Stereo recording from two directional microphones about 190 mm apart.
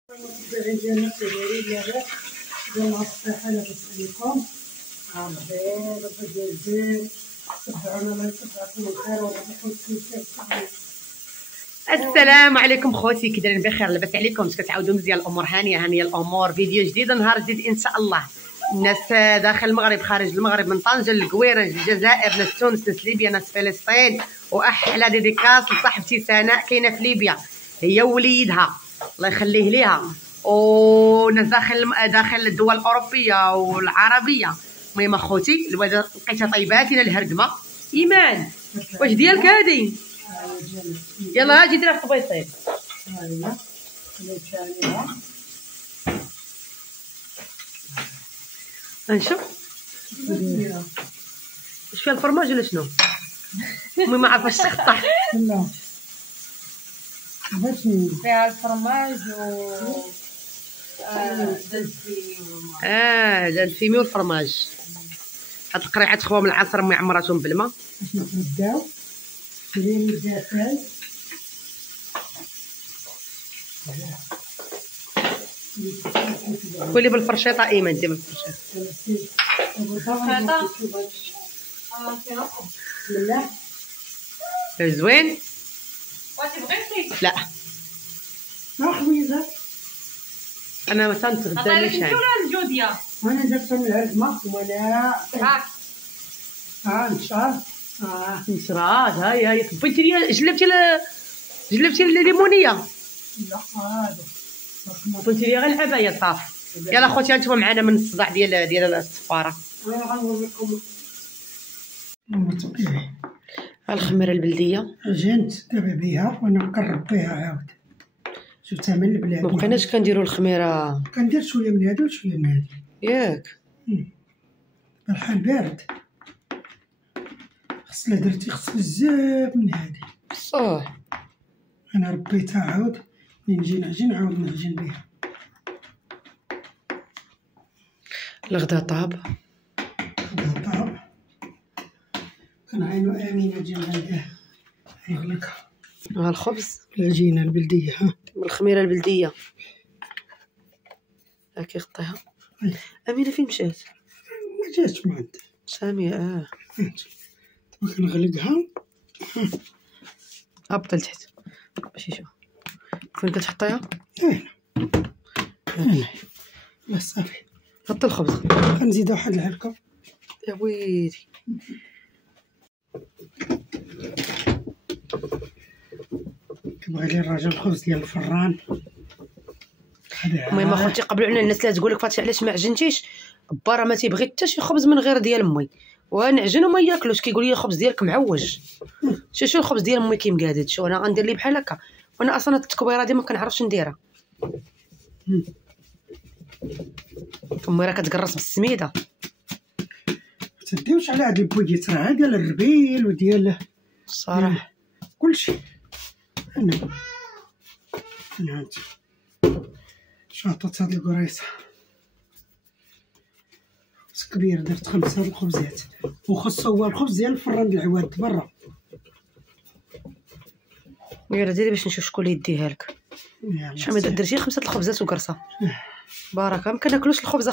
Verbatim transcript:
المتبعين ديالنا التداري لاباس ديال نهار الصحه لاباس عليكم. ها الخير لاباس ديال الزين تبعونا الله يتبعكم الخير ونعطيكم السلامه. السلام عليكم خوتي، كي دايرين بخير؟ لاباس عليكم؟ باش كتعاودوا مزيان الامور هانيه هانيه الامور. فيديو جديد نهار جديد ان شاء الله. الناس داخل المغرب خارج المغرب من طنجه للكويره للجزائر ناس تونس ناس ليبيا ناس فلسطين، واحلى ديديكاس لصاحبتي سناء كاينه في ليبيا هي ووليدها الله يخليه ليها، وناس داخل داخل الدول الاوروبيه والعربيه. المهم اخوتي الوالده لقيتها طيبات الى الهردمه. ايمان واش ديالك هادي؟ يلا اجي ديرها في الطبيصيل. هاهي خليتها عليها نشوف واش فيها الفرماج ولا شنو. المهم ما عرفاش تخطح. لا فيها الفرماج و اه الفيمي والفرماج. هاد القريعه تخوى من العصر مي عمراتهم بالماء باش نتغداو. كريم الداخل كلي بالفرشيطه. ايمن دير بالفرشيطه. زوين. واش بغيتي؟ لا ما خويزه انا ما تنتغدانيش. انت ولا الجوديه؟ انا درت العزمه ولا هاك ها نشار اه نشرات. هاي هاي طبيتي لي جلبتي جلبتي الليمونيه. لا هذا قلتي لي غير العبايه صافي. يلا خوتي هانتوما معنا من الصداع ديال ديال الصفاره. غنوريكم الخميره البلديه جنت دابا بها وانا نقرب بها عاود. شفتها من البلاد. ما بقيناش كنديروا الخميره. كندير شويه من هادو وشويه من هادي ياك. الحال بارد خص لا درتي خص بزاف من هادي بصح. انا ربيتها عاود ملي نجي نعجن نعاود نعجن بها. الغدا طاب الغدا طاب كنعينو امينه تجي غدا يغلقها. ها الخبز العجينه البلديه ها بالخميره البلديه هاكي غطيها. امينه فين مشات؟ ما جاتش من عند ساميه. اه كنغلقها هبط لتحت باش يشوف فين كتحطيها. هنا هنا بس صافي. حط الخبز كنزيد واحد العلقه يا ويلي. كيبغي لي الراجل الخبز ديال الفران. المهم اخوتي قبلوا علينا الناس اللي تقول لك فاطمه علاش ما عجنتيش، با راه ما تيبغي حتى شي خبز من غير ديال امي ونعجن وما ياكلوش. كيقول لي الخبز ديالك معوج. شوف شوف الخبز ديال امي كي مقادد. شو انا غندير ليه بحال هكا وانا اصلا التكبيره دي ما كنعرفش نديرها. امي راه كتقرص بالسميده. ما تديوش على هاد البويات راه ديال الربيل وديال الصراحه كلشي. انا انا هانت شاطط هاد القريصه كبير. درت خمسه الخبزات وخصو هو الخبز ديال الفران د العواد برا. يلا ديري باش نشوف شكون اللي يديها لك. شحال ما درتي خمسه الخبزات وقرصه. بارك ما كناكلوش الخبز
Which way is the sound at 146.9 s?
40° left (ahead or behind).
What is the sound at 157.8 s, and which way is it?
Speech, 50° left (ahead or behind).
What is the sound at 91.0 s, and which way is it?
Speech, 15° left (ahead or behind).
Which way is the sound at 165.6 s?
25° left (ahead or behind).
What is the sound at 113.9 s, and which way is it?
Speech, 5° left (ahead or behind).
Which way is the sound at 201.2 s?
20° left (ahead or behind).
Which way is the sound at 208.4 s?
20° left (ahead or behind).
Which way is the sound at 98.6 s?
20° left (ahead or behind).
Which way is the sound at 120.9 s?
5° right (ahead or behind).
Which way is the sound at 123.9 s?
15° right (ahead or behind).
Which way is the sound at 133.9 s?
15° right (ahead or behind).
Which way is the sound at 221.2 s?
5° left (ahead or behind).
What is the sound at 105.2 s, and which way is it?
Speech, 20° left (ahead or behind).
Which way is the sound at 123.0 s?
15° left (ahead or behind).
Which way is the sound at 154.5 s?
55° left (ahead or behind).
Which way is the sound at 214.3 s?
25° left (ahead or behind).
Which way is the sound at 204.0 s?
5° left (ahead or behind).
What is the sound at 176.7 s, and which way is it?
Speech, 15° left (ahead or behind).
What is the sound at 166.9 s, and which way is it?
Speech, 55° left (ahead or behind).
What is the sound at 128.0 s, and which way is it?
Speech, 10° right (ahead or behind).